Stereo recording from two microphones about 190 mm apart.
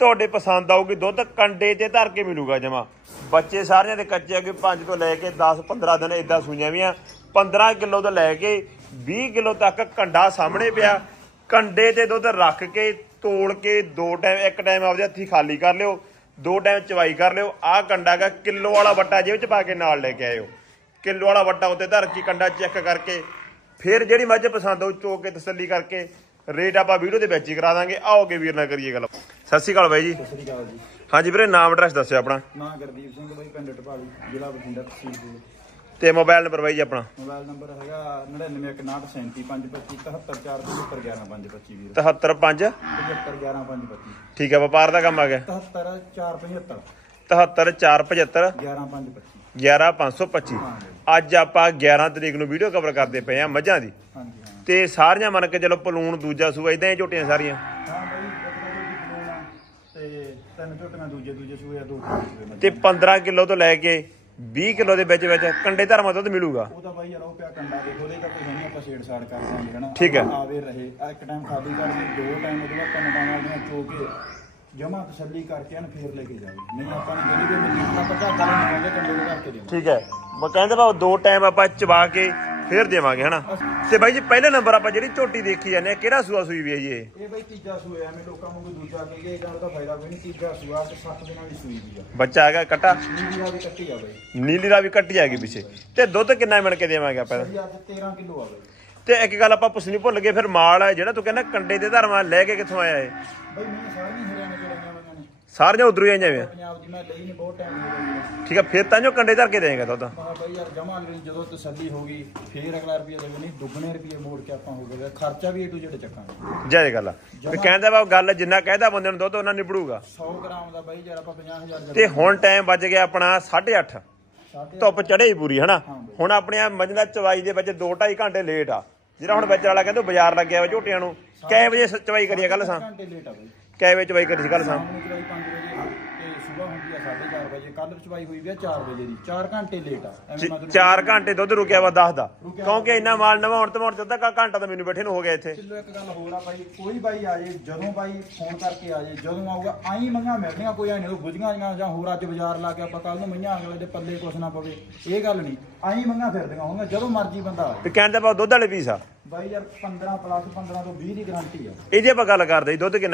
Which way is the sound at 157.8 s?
15° left (ahead or behind).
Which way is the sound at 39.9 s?
20° right (ahead or behind).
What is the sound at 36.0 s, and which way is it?
A man's voice, 5° left (ahead or behind).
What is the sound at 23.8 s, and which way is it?
A man's voice, 10° left (ahead or behind).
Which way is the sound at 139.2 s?
15° left (ahead or behind).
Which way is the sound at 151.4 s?
10° left (ahead or behind).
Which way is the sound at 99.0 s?
5° left (ahead or behind).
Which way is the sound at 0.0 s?
10° left (ahead or behind).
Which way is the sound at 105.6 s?
10° left (ahead or behind).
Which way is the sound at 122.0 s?
10° left (ahead or behind).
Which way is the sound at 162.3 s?
10° left (ahead or behind).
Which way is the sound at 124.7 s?
15° left (ahead or behind).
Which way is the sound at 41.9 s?
5° left (ahead or behind).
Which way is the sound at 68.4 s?
65° left (ahead or behind).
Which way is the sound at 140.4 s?
15° left (ahead or behind).